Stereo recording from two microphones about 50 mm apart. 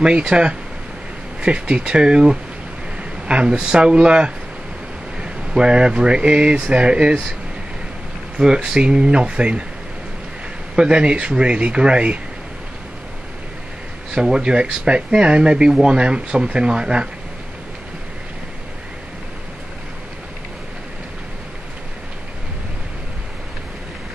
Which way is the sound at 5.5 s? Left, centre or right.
Centre.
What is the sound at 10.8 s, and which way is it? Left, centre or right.
Speech, right.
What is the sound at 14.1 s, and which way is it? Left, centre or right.
Speech, centre.